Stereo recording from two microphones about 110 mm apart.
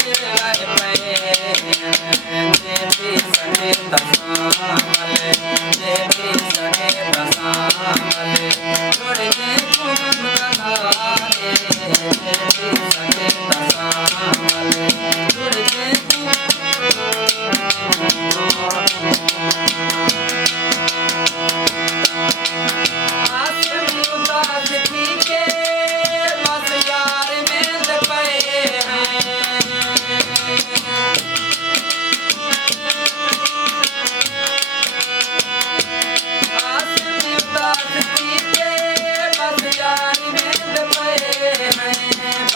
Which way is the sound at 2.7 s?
20° right (ahead or behind).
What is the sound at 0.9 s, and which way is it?
Music, 15° left (ahead or behind).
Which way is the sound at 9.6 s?
20° right (ahead or behind).